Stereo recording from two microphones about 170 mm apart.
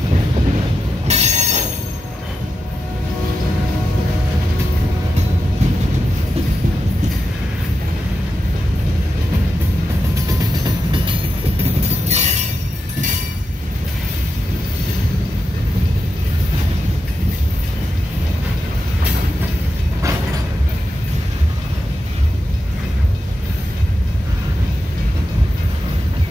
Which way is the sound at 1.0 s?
40° right (ahead or behind).